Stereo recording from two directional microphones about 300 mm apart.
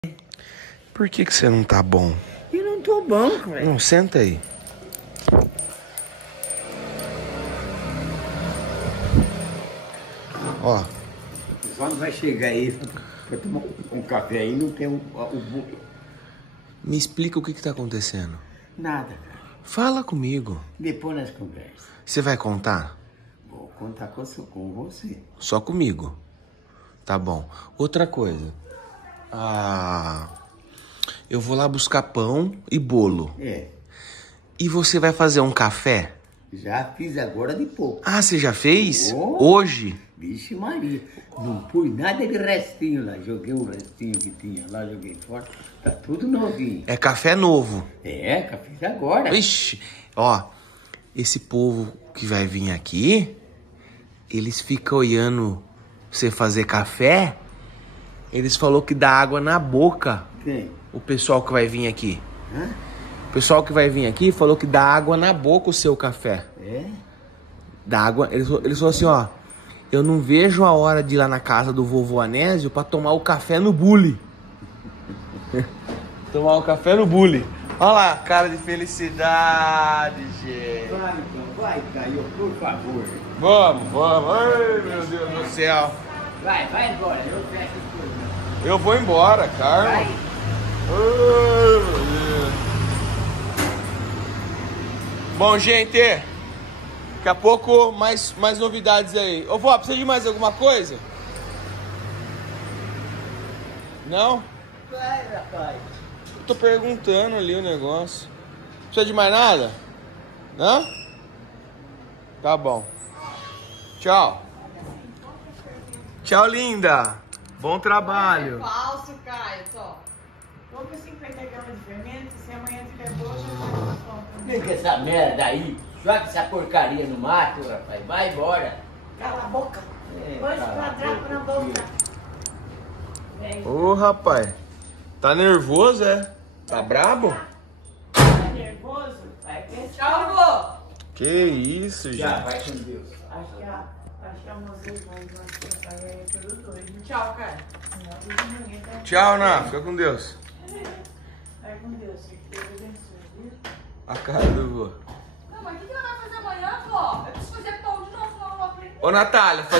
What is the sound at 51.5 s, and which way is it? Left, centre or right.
Speech, centre.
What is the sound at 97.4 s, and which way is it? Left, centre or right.
A man's voice, centre.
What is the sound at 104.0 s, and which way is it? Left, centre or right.
Speech, centre.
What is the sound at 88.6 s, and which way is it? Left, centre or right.
Speech, centre.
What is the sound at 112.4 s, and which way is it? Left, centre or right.
A man's voice, centre.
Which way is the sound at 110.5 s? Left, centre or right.
Right.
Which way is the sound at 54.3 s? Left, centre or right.
Centre.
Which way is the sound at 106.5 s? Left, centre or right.
Right.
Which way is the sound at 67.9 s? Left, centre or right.
Centre.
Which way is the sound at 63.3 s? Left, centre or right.
Centre.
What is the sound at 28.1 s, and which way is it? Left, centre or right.
A man's voice, right.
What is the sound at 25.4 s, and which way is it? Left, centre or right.
Speech, centre.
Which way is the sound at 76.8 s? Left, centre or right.
Centre.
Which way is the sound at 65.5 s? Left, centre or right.
Right.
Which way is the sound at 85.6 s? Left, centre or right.
Centre.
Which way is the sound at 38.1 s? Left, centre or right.
Centre.